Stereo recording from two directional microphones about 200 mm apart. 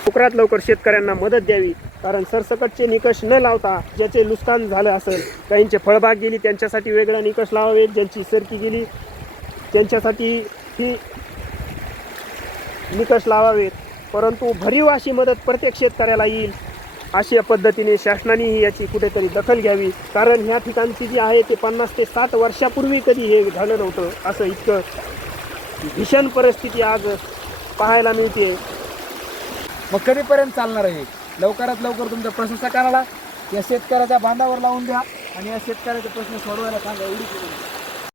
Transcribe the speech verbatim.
लवकरात लवकर शेतकऱ्यांना मदत द्यावी, कारण सरसकटचे निकष न लावता ज्याचे नुकसान झालं असेल, काहींचे फळबाग गेली त्यांच्यासाठी वेगळा निकष लावावे, ज्यांची सरकी गेली त्यांच्यासाठी ही निकष लावावेत, परंतु भरीव अशी मदत प्रत्येक शेतकऱ्याला येईल अशा पद्धतीने शासनानेही याची कुठेतरी दखल घ्यावी. कारण ह्या ठिकाणची जी आहे ते पन्नास ते साठ वर्षापूर्वी कधी हे झालं नव्हतं, असं इतकं भीषण परिस्थिती आज पाहायला मिळते. मग कधीपर्यंत चालणार आहे? लवकरात लवकर तुमच्या प्रशासकाला या शेतकऱ्याच्या बांधावर लावून द्या आणि या शेतकऱ्याचे प्रश्न सोडवायला सांगा. एवढी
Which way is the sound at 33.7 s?
35° right (ahead or behind).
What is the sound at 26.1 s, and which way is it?
Speech, 25° left (ahead or behind).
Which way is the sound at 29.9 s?
5° left (ahead or behind).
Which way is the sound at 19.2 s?
25° left (ahead or behind).